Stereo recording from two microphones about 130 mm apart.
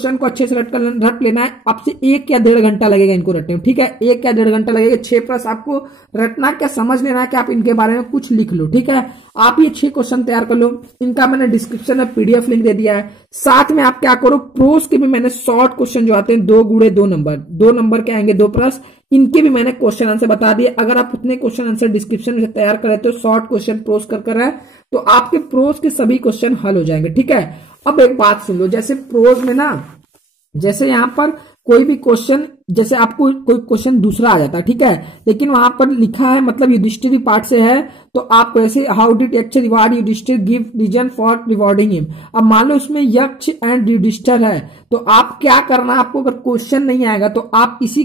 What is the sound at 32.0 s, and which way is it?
A woman's voice, 40° left (ahead or behind).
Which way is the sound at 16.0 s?
50° left (ahead or behind).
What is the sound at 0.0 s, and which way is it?
Speech, 35° left (ahead or behind).